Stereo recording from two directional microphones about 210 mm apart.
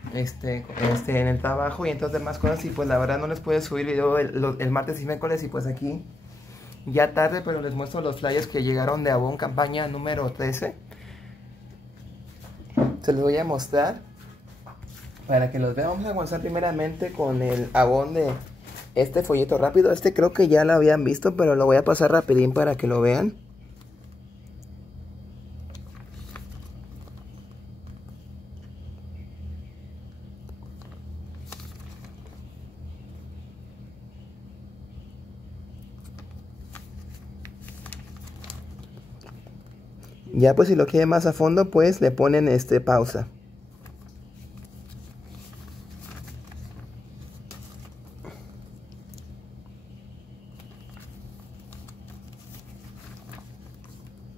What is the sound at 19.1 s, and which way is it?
Speech, 10° left (ahead or behind).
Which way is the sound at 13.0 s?
20° right (ahead or behind).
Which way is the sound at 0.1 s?
15° left (ahead or behind).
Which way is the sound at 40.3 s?
Centre (ahead or behind).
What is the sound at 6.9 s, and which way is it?
Speech, 15° left (ahead or behind).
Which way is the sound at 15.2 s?
35° right (ahead or behind).